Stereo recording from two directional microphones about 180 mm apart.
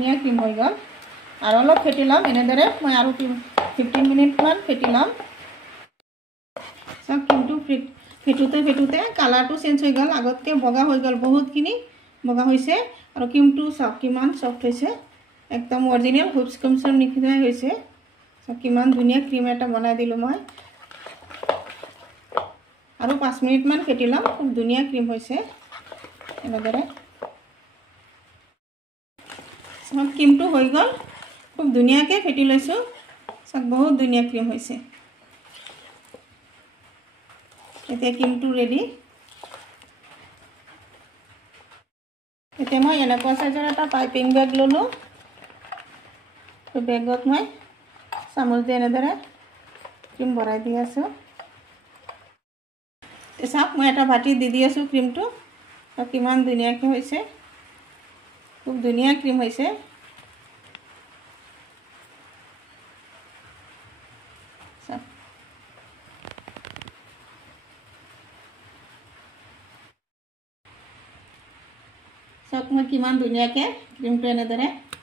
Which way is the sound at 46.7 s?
30° right (ahead or behind).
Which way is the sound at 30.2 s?
35° right (ahead or behind).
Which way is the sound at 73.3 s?
35° right (ahead or behind).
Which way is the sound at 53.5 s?
35° right (ahead or behind).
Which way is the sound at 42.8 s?
35° right (ahead or behind).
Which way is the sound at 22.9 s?
40° right (ahead or behind).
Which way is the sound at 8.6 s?
40° right (ahead or behind).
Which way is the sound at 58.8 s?
35° right (ahead or behind).